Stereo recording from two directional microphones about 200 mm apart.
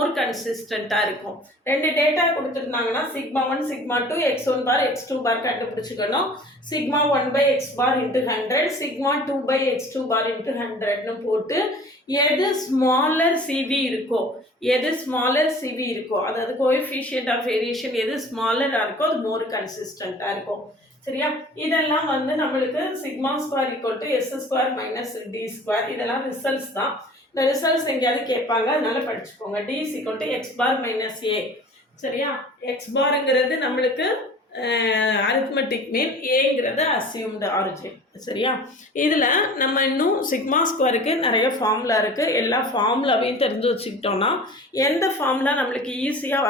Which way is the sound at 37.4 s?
15° left (ahead or behind).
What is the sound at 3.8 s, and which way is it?
Speech, 10° left (ahead or behind).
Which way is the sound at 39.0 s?
40° left (ahead or behind).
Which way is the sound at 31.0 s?
25° left (ahead or behind).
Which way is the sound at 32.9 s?
60° left (ahead or behind).